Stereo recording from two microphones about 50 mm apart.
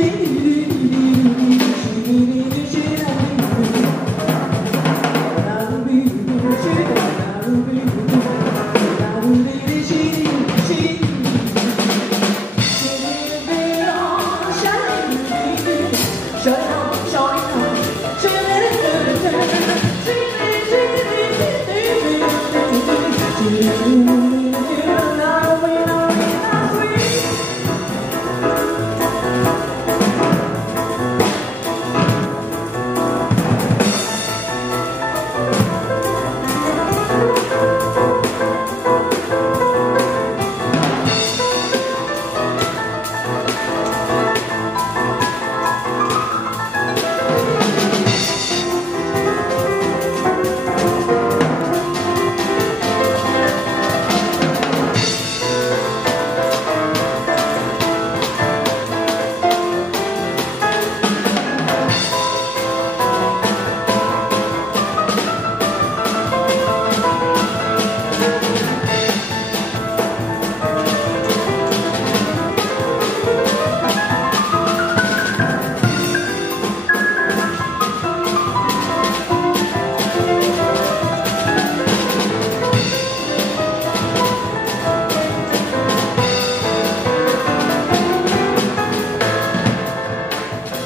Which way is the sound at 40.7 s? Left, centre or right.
Left.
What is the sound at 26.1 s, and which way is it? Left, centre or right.
Music, left.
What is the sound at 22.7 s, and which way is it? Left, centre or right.
Music, left.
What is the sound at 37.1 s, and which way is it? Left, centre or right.
Music, left.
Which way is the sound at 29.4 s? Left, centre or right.
Left.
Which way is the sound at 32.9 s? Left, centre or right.
Left.